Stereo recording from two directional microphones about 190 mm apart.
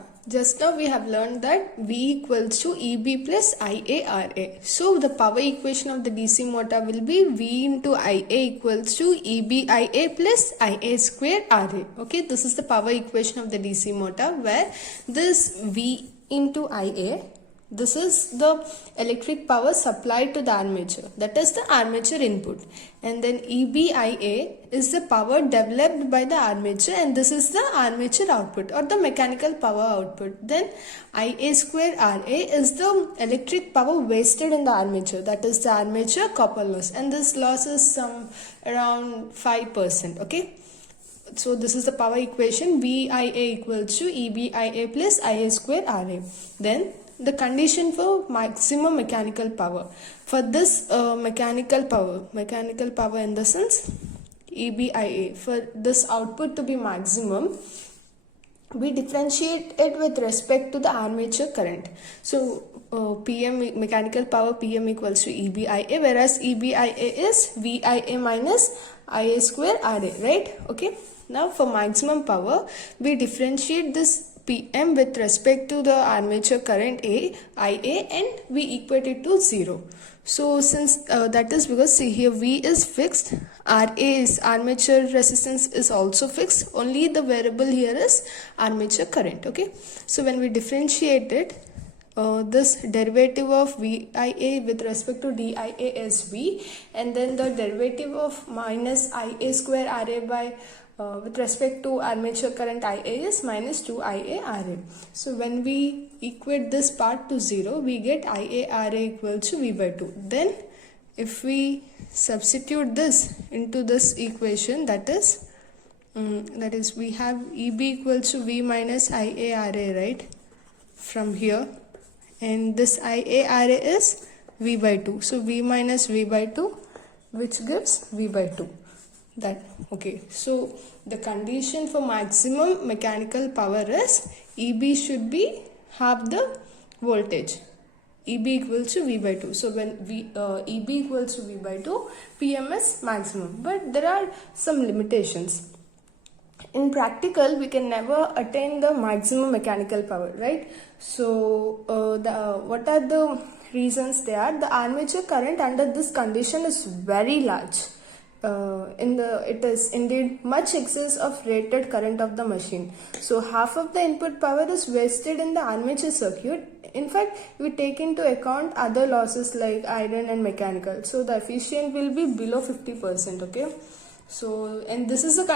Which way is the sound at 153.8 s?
10° right (ahead or behind).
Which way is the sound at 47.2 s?
35° left (ahead or behind).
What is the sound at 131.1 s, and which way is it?
A woman's voice, 30° left (ahead or behind).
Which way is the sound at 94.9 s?
20° left (ahead or behind).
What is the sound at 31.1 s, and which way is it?
A woman's voice, 40° left (ahead or behind).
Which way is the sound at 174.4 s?
20° left (ahead or behind).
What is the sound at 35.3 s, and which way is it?
A woman's voice, 40° left (ahead or behind).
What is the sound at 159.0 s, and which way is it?
A woman's voice, 15° right (ahead or behind).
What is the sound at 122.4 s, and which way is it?
A woman's voice, 40° left (ahead or behind).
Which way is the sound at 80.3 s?
50° left (ahead or behind).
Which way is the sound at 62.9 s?
40° left (ahead or behind).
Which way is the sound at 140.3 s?
25° left (ahead or behind).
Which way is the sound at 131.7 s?
30° left (ahead or behind).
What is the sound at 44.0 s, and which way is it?
A woman's voice, 35° left (ahead or behind).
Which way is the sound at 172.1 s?
10° left (ahead or behind).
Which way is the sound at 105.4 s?
25° left (ahead or behind).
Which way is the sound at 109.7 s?
40° left (ahead or behind).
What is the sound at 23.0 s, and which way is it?
A woman's voice, 35° left (ahead or behind).